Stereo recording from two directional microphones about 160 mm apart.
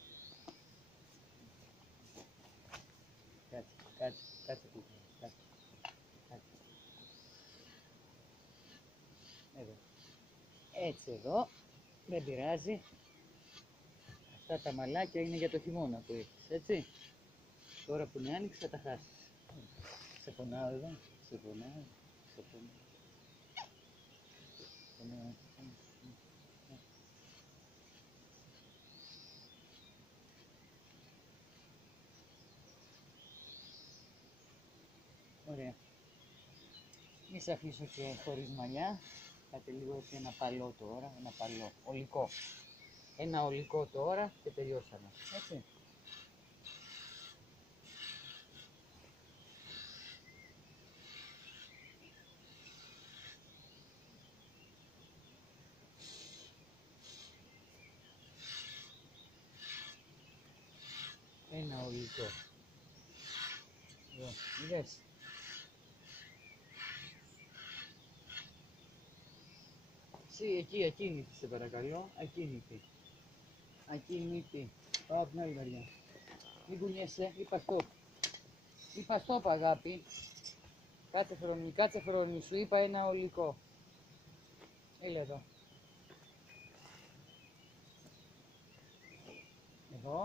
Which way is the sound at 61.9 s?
25° right (ahead or behind).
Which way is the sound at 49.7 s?
20° right (ahead or behind).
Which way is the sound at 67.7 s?
15° right (ahead or behind).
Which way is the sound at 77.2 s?
40° left (ahead or behind).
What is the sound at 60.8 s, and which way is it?
Filing, 20° right (ahead or behind).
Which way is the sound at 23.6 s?
15° right (ahead or behind).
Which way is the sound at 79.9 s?
20° right (ahead or behind).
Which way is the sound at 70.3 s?
15° right (ahead or behind).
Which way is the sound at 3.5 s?
15° right (ahead or behind).